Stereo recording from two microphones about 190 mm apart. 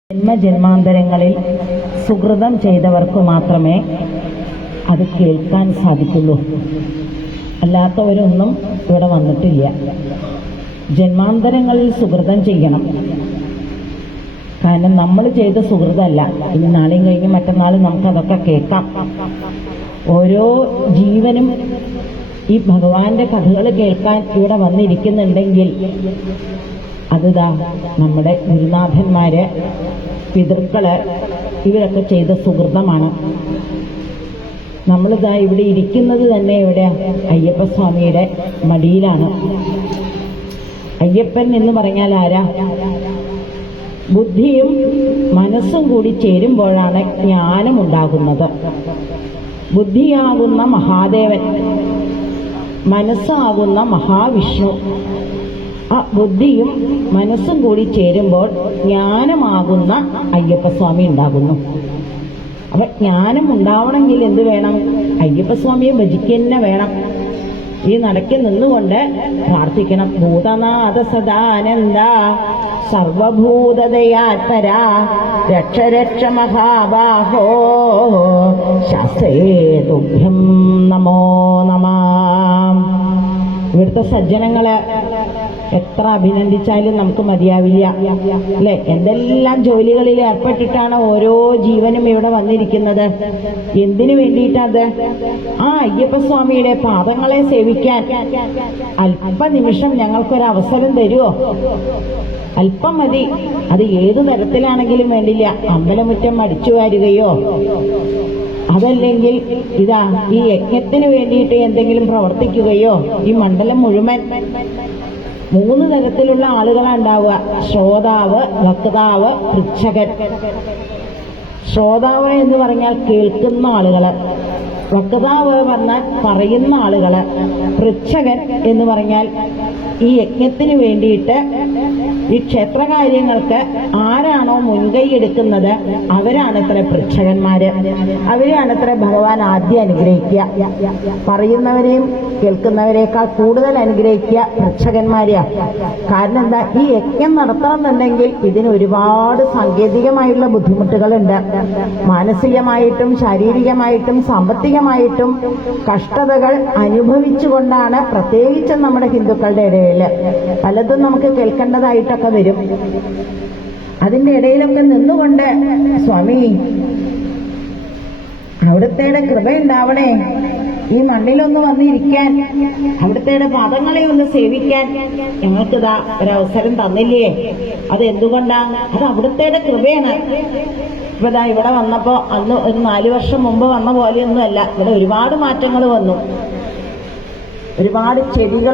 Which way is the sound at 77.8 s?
30° left (ahead or behind).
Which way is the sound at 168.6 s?
50° left (ahead or behind).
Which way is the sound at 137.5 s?
50° left (ahead or behind).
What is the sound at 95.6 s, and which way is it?
A woman's voice, 30° left (ahead or behind).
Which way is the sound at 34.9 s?
35° left (ahead or behind).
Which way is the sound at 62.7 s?
30° left (ahead or behind).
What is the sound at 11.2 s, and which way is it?
Speech, 35° left (ahead or behind).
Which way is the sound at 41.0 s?
35° left (ahead or behind).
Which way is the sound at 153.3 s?
50° left (ahead or behind).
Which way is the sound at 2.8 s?
30° left (ahead or behind).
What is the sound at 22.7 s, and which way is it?
Speech, 35° left (ahead or behind).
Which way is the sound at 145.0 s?
25° left (ahead or behind).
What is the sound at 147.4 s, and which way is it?
A woman's voice, 25° left (ahead or behind).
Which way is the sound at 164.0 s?
55° left (ahead or behind).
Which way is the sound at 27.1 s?
35° left (ahead or behind).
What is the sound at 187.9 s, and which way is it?
Speech, 20° left (ahead or behind).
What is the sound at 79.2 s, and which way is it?
A man's voice, 65° left (ahead or behind).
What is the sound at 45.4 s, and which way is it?
A man's voice, 30° left (ahead or behind).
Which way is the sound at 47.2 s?
35° left (ahead or behind).